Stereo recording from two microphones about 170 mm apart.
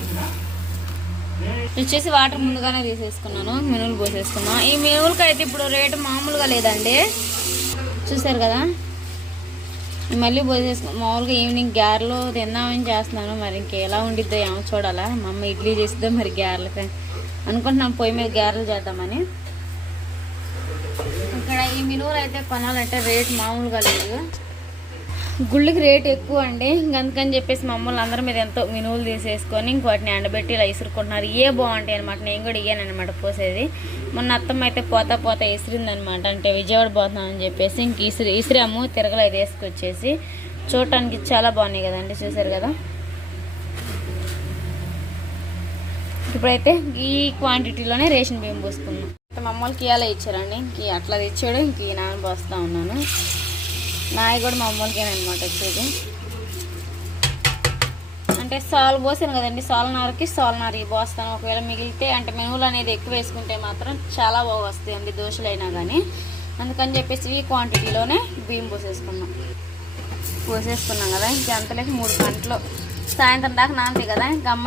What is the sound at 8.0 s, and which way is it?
Speech, 15° right (ahead or behind).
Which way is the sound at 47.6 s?
10° right (ahead or behind).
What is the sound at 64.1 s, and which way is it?
A woman's voice, 25° left (ahead or behind).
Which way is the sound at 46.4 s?
15° left (ahead or behind).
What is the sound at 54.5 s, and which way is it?
Speech, centre (ahead or behind).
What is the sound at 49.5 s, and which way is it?
Speech, 25° left (ahead or behind).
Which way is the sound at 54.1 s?
15° left (ahead or behind).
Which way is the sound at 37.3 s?
25° left (ahead or behind).